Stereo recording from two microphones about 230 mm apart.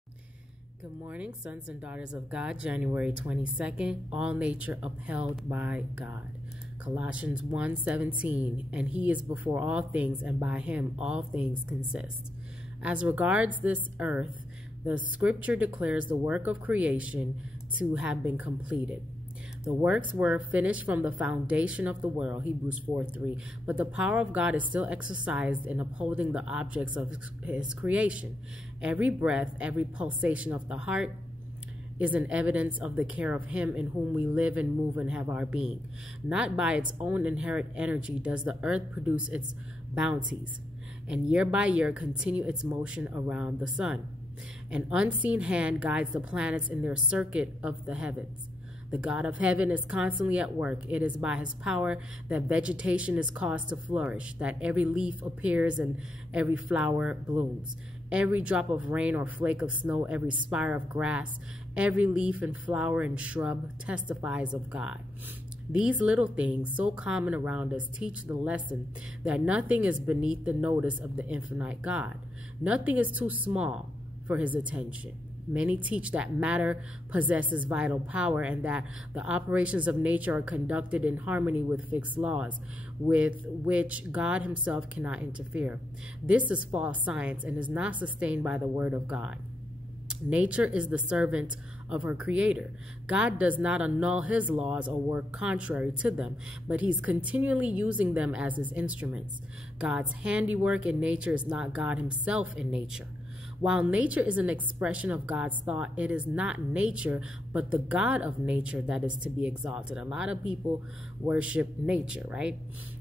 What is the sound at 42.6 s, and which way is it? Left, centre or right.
Speech, centre.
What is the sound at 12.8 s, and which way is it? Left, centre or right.
A woman's voice, centre.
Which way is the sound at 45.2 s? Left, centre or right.
Centre.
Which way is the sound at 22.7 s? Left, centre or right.
Centre.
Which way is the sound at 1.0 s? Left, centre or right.
Centre.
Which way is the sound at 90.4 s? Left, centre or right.
Centre.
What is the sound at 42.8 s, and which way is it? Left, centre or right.
Speech, centre.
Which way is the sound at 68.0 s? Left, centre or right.
Centre.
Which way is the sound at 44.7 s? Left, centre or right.
Centre.